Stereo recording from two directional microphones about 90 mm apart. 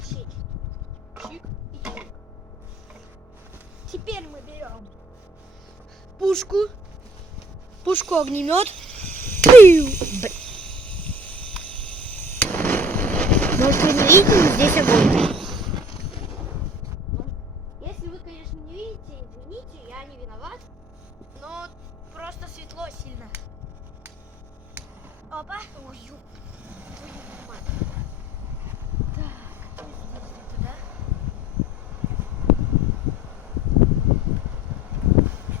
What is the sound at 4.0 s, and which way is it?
Speech, 5° right (ahead or behind).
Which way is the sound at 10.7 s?
15° left (ahead or behind).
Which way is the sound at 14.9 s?
10° left (ahead or behind).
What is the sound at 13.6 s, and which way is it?
Speech, 30° left (ahead or behind).